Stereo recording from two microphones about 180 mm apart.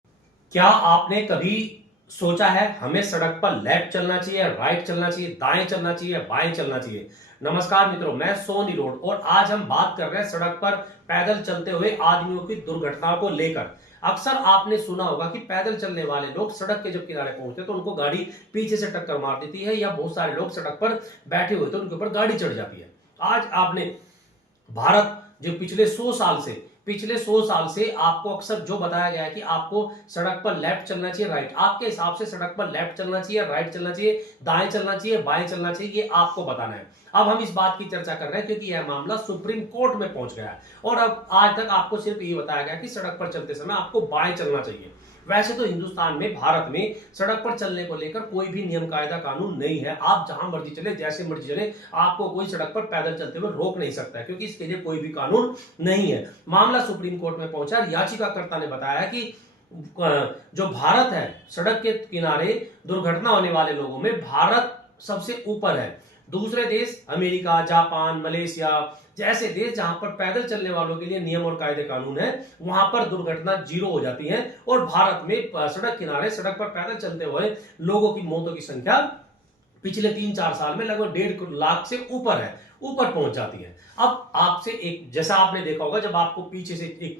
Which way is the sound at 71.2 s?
20° left (ahead or behind).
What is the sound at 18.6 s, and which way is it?
Speech, 15° left (ahead or behind).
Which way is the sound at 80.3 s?
20° left (ahead or behind).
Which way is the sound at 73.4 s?
15° left (ahead or behind).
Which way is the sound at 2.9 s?
15° left (ahead or behind).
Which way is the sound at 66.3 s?
20° left (ahead or behind).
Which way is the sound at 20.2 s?
15° left (ahead or behind).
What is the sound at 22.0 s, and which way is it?
Speech, 20° left (ahead or behind).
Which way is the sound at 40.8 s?
20° left (ahead or behind).